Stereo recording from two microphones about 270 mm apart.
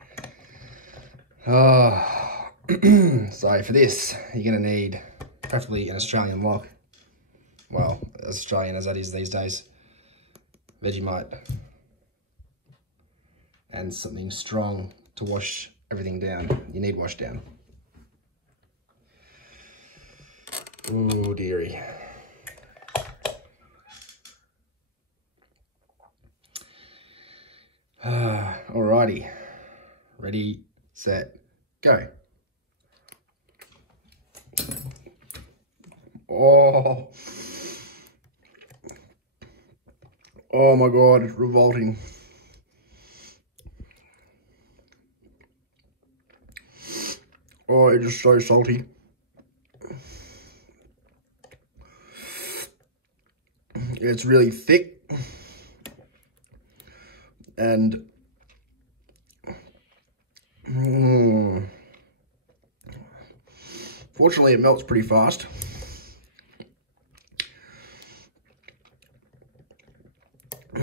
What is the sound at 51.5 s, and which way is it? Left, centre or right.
Owl, right.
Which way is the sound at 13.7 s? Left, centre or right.
Right.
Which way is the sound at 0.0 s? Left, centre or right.
Right.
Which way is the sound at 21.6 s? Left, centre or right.
Right.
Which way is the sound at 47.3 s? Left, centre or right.
Right.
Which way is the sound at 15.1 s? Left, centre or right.
Right.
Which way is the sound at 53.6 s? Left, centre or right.
Right.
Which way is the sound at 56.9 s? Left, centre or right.
Right.